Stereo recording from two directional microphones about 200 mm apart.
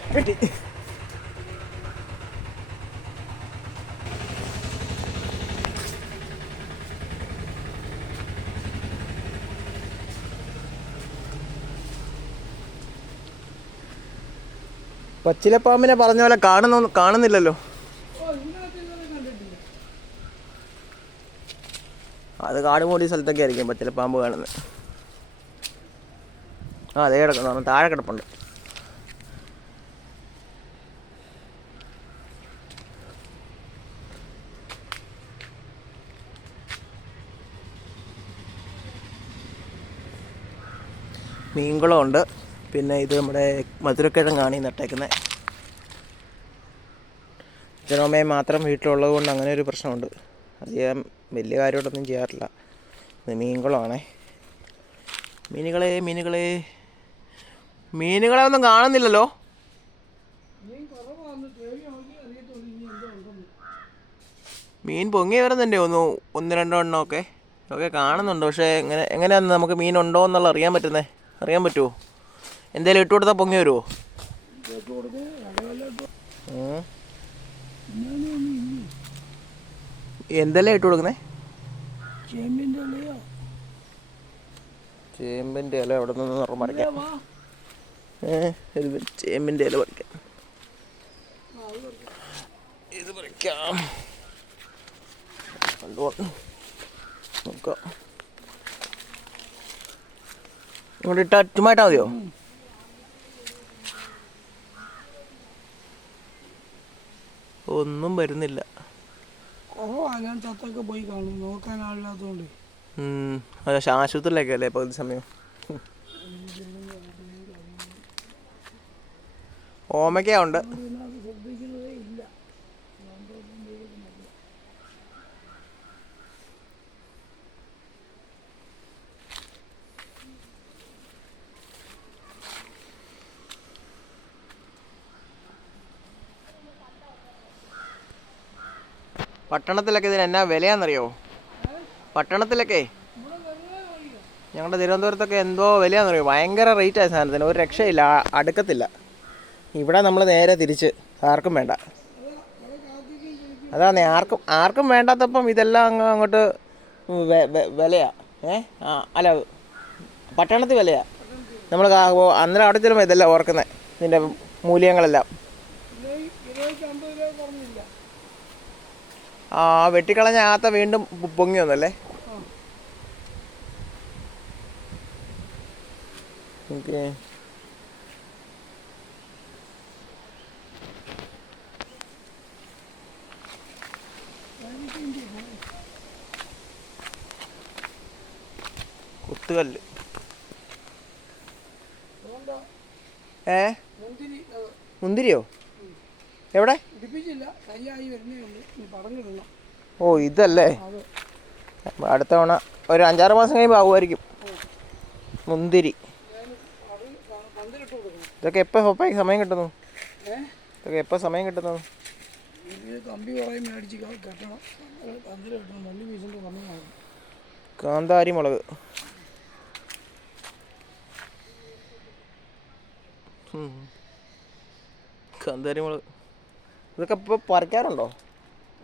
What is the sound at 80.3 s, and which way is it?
A man's voice, 15° right (ahead or behind).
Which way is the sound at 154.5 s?
Centre (ahead or behind).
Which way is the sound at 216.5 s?
10° right (ahead or behind).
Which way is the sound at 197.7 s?
50° right (ahead or behind).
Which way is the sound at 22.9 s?
20° left (ahead or behind).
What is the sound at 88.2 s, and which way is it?
Speech, 15° right (ahead or behind).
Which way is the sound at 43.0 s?
5° left (ahead or behind).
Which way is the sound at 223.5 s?
Centre (ahead or behind).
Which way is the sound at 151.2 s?
15° left (ahead or behind).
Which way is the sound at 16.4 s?
5° left (ahead or behind).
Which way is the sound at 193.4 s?
5° right (ahead or behind).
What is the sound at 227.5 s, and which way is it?
Speech, 15° left (ahead or behind).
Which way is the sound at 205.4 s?
5° left (ahead or behind).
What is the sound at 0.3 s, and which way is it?
Speech, 45° left (ahead or behind).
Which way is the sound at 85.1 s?
5° left (ahead or behind).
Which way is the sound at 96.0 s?
10° right (ahead or behind).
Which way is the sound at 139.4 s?
5° right (ahead or behind).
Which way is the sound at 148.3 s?
10° left (ahead or behind).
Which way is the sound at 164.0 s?
10° right (ahead or behind).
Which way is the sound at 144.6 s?
10° right (ahead or behind).